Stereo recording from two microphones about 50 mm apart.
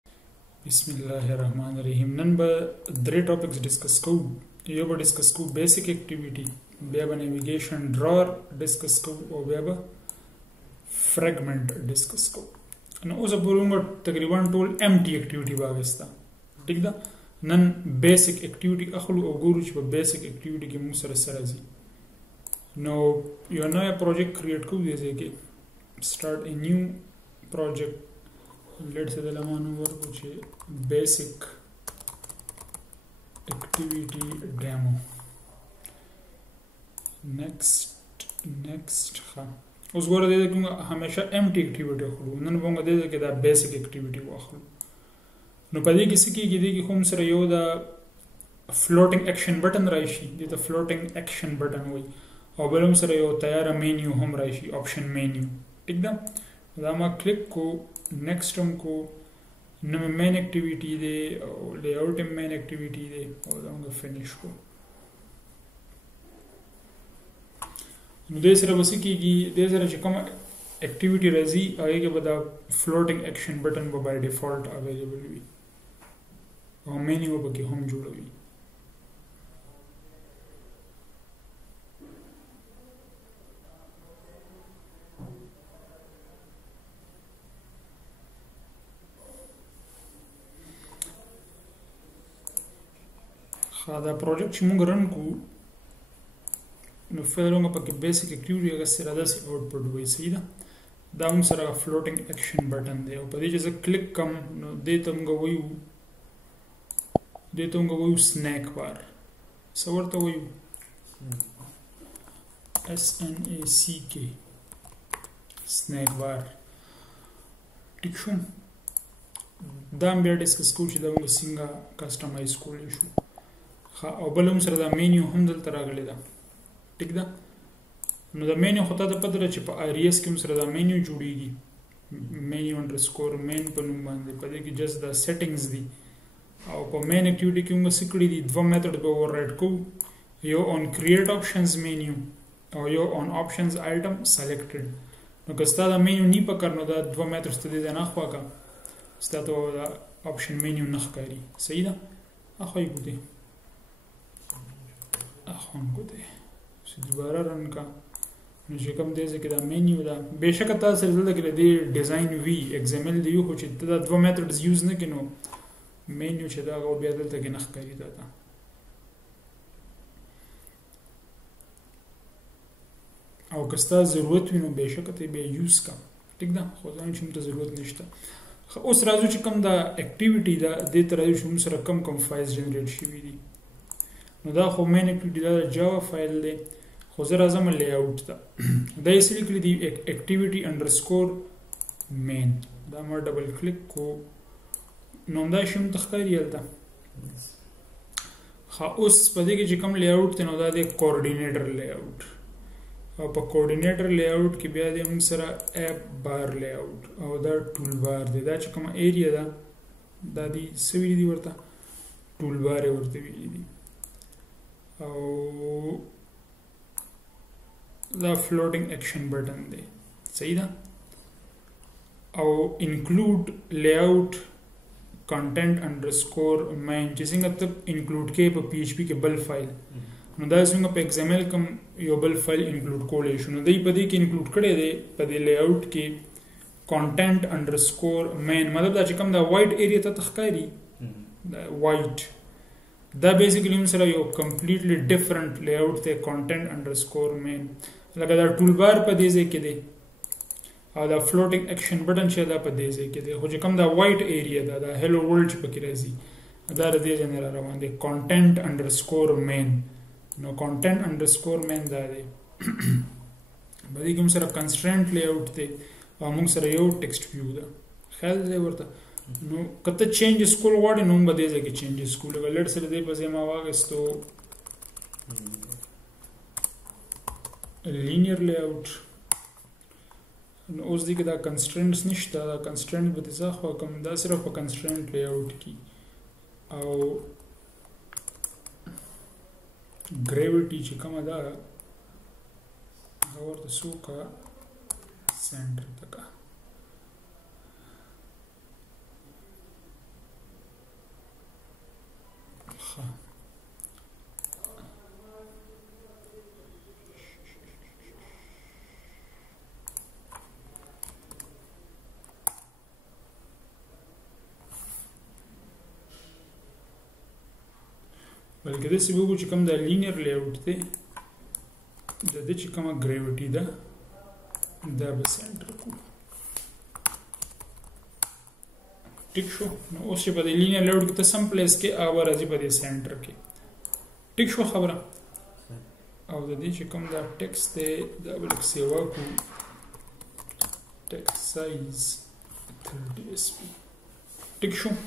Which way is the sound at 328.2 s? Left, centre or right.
Left.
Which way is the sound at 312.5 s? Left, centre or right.
Left.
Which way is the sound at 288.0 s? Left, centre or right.
Left.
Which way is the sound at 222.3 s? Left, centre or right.
Centre.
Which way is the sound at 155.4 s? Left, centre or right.
Centre.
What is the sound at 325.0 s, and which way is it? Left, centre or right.
Speech, centre.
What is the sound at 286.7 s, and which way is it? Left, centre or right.
A man's voice, centre.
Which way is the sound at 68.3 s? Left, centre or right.
Centre.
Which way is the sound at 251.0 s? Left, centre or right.
Centre.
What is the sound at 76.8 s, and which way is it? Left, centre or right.
A man's voice, centre.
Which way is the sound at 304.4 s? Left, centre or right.
Left.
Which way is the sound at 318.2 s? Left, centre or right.
Centre.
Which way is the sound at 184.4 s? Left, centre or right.
Centre.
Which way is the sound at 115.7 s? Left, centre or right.
Centre.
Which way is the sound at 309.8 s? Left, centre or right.
Left.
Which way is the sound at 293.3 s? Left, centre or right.
Centre.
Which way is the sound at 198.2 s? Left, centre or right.
Centre.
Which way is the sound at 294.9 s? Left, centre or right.
Centre.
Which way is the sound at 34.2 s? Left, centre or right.
Centre.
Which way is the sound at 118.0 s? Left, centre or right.
Centre.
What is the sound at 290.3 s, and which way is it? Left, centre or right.
A man's voice, centre.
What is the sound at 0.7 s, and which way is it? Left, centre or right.
A man's voice, centre.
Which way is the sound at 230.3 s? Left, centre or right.
Centre.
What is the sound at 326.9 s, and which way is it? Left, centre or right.
Computer keyboard, left.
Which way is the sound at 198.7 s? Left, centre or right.
Centre.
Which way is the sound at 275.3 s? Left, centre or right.
Left.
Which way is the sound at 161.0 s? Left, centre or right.
Centre.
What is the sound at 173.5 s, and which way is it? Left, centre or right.
A man's voice, centre.